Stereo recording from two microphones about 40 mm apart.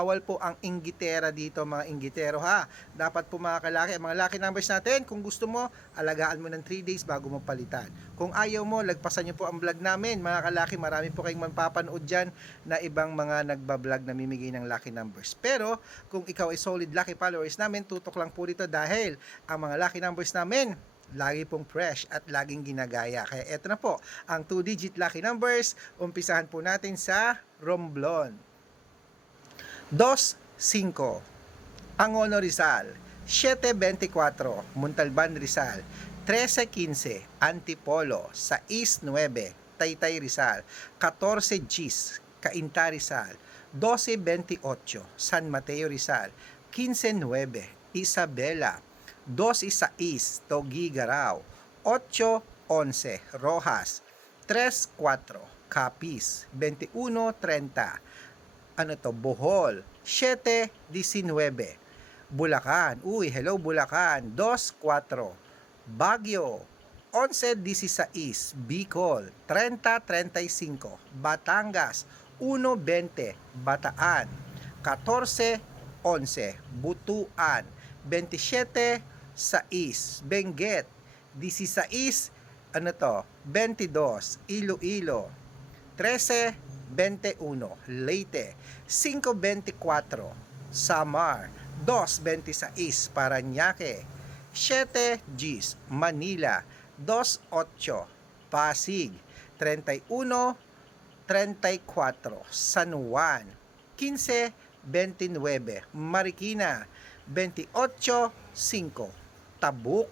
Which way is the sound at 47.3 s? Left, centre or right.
Left.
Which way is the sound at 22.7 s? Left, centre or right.
Centre.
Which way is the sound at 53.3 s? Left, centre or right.
Left.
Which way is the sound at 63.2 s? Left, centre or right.
Left.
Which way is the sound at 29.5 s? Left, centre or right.
Left.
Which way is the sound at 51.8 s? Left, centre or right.
Left.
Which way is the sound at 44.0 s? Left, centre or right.
Left.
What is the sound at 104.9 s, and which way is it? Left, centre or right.
Speech, left.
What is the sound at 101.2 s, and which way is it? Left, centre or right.
Speech, left.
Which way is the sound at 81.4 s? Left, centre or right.
Left.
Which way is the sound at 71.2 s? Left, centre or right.
Left.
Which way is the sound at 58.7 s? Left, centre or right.
Left.